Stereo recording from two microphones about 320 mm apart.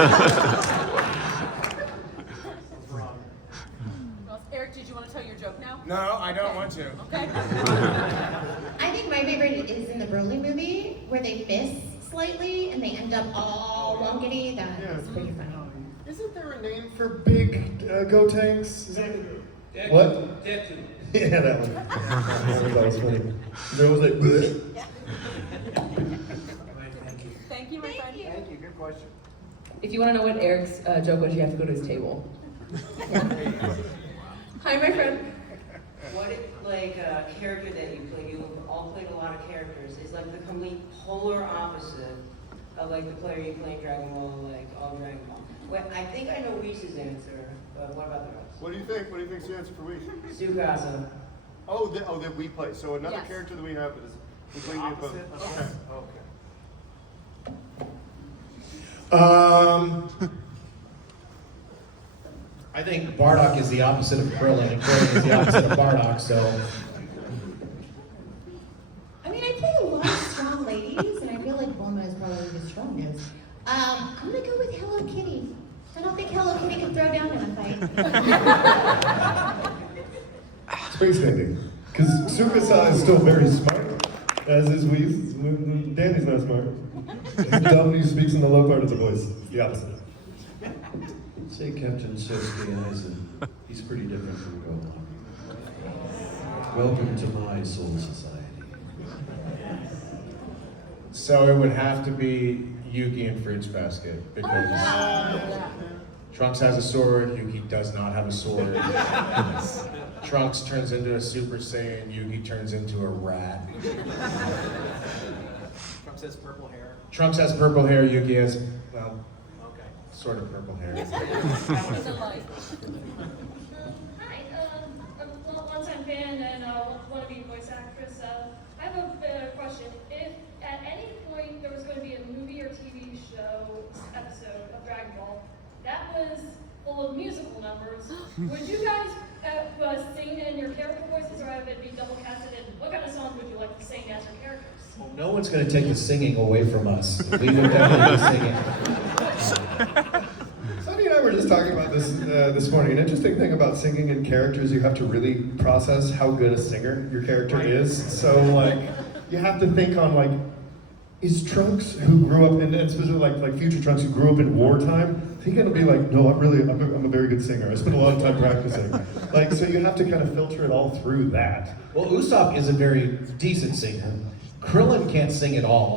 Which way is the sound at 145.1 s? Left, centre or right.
Right.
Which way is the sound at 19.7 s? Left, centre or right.
Right.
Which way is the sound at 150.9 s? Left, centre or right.
Right.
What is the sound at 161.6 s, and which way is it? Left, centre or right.
A man's voice, right.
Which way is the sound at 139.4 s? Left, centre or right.
Right.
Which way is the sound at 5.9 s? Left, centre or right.
Centre.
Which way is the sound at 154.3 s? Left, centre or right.
Right.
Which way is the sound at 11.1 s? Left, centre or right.
Right.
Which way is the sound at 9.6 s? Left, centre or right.
Right.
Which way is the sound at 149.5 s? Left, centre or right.
Centre.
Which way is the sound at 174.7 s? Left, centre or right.
Right.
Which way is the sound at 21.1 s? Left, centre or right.
Right.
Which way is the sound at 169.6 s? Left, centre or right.
Right.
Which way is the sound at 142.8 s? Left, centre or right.
Right.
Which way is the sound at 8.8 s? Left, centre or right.
Right.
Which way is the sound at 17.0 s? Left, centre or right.
Right.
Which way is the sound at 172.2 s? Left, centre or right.
Right.